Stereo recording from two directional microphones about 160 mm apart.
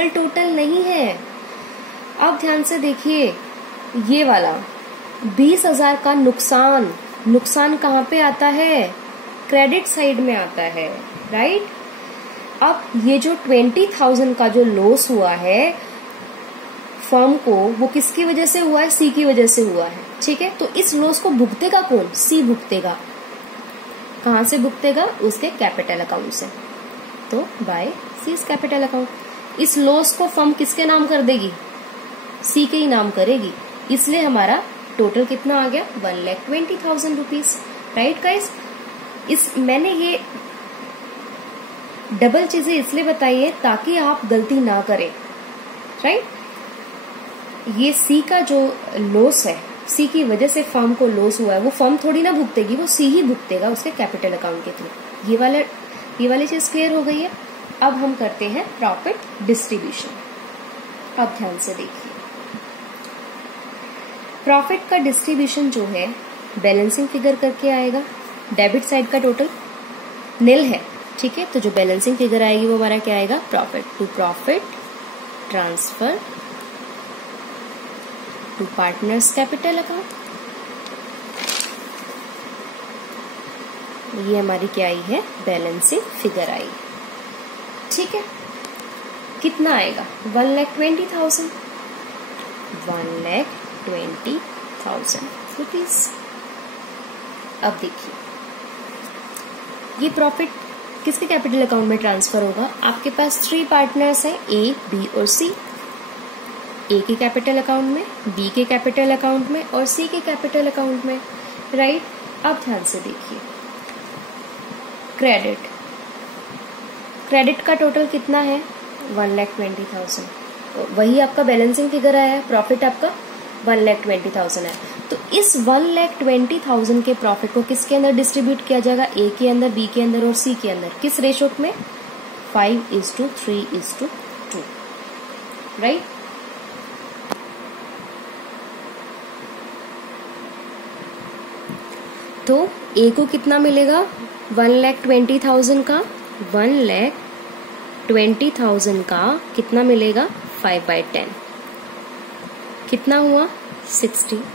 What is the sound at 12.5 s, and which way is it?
A woman's voice, 50° right (ahead or behind).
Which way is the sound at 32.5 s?
50° right (ahead or behind).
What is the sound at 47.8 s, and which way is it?
A woman's voice, 55° right (ahead or behind).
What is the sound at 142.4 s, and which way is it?
A woman's voice, 65° right (ahead or behind).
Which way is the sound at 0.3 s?
50° right (ahead or behind).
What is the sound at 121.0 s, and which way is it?
Speech, 50° right (ahead or behind).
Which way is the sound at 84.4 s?
45° right (ahead or behind).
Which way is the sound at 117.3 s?
50° right (ahead or behind).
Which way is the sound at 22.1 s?
50° right (ahead or behind).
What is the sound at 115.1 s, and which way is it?
Speech, 50° right (ahead or behind).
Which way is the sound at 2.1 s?
55° right (ahead or behind).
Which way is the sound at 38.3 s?
55° right (ahead or behind).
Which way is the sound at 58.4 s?
50° right (ahead or behind).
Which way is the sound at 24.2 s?
50° right (ahead or behind).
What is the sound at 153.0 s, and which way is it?
A woman's voice, 70° right (ahead or behind).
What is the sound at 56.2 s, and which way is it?
Speech, 50° right (ahead or behind).